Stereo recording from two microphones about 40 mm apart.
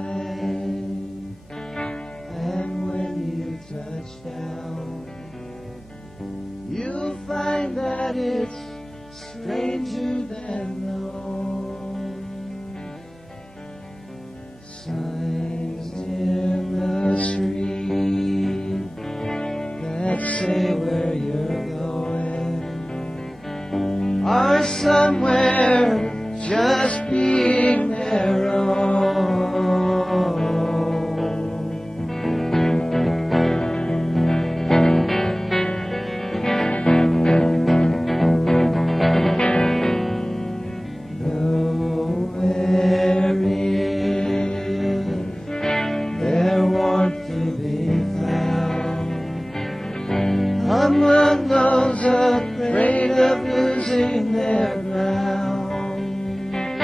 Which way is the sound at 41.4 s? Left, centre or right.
Centre.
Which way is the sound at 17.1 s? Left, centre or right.
Left.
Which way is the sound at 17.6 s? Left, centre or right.
Centre.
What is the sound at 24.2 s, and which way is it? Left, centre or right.
Music, centre.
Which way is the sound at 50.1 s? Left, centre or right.
Centre.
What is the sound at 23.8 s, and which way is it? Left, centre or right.
Music, centre.